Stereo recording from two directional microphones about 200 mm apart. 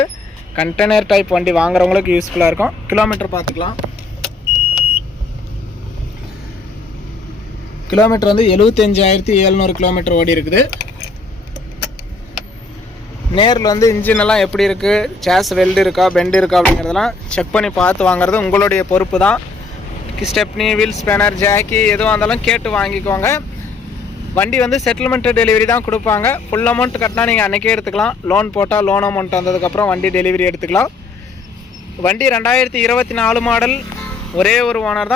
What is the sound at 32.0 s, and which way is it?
Speech, 10° left (ahead or behind).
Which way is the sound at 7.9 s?
20° left (ahead or behind).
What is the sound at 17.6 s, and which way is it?
Speech, 5° left (ahead or behind).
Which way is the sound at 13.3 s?
25° left (ahead or behind).